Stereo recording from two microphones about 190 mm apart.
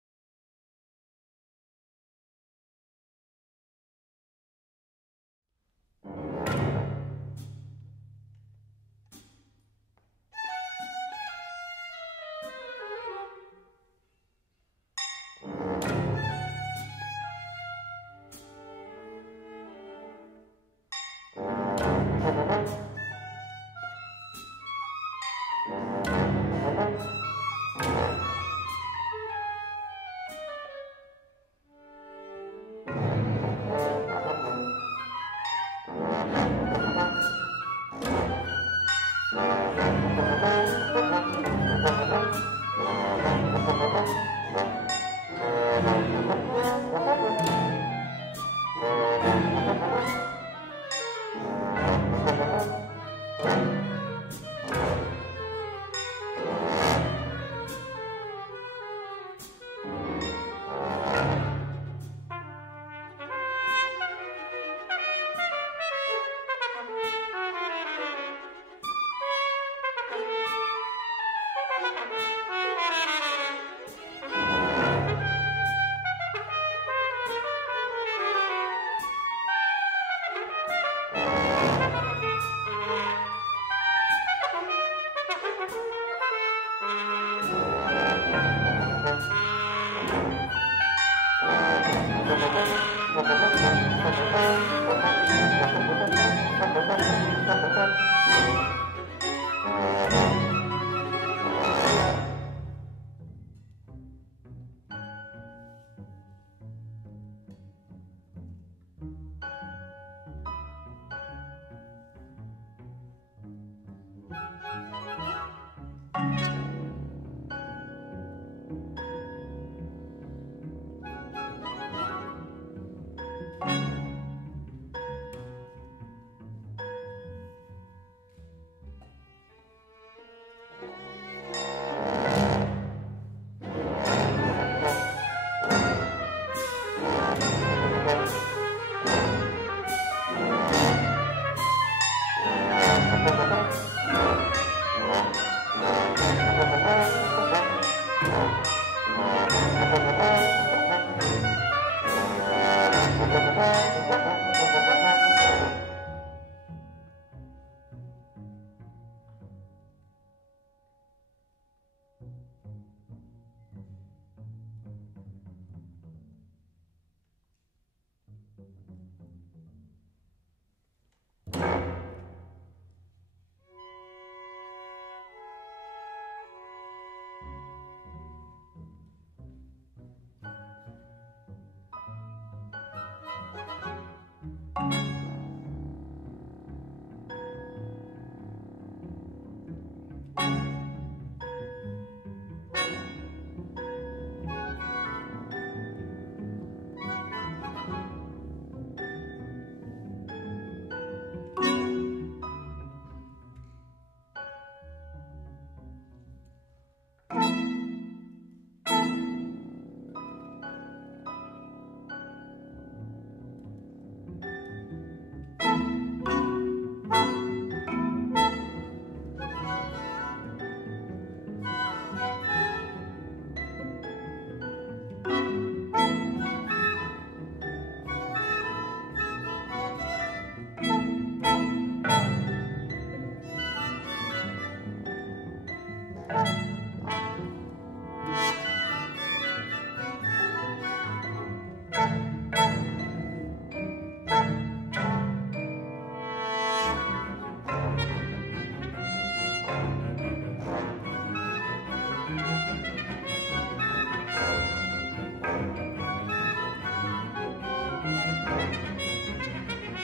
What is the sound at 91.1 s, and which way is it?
Music, 15° right (ahead or behind).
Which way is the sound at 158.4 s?
10° right (ahead or behind).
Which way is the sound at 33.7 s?
15° right (ahead or behind).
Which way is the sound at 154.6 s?
10° right (ahead or behind).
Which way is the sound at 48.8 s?
15° right (ahead or behind).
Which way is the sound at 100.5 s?
10° left (ahead or behind).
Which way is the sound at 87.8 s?
15° right (ahead or behind).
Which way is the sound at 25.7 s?
20° right (ahead or behind).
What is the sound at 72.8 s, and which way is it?
Brass instrument, 10° right (ahead or behind).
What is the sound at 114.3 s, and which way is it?
Clarinet, 10° left (ahead or behind).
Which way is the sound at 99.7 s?
15° right (ahead or behind).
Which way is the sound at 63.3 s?
10° right (ahead or behind).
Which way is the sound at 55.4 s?
10° left (ahead or behind).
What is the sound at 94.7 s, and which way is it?
Music, 10° right (ahead or behind).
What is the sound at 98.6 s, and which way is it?
Music, 10° left (ahead or behind).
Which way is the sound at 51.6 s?
15° right (ahead or behind).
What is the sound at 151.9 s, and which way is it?
Brass instrument, 10° right (ahead or behind).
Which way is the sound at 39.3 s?
15° right (ahead or behind).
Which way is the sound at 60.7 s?
15° right (ahead or behind).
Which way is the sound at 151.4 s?
10° right (ahead or behind).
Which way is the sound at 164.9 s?
10° right (ahead or behind).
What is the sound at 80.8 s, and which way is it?
Brass instrument, 15° right (ahead or behind).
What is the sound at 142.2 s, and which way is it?
Music, 10° right (ahead or behind).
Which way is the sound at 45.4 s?
15° right (ahead or behind).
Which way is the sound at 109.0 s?
10° right (ahead or behind).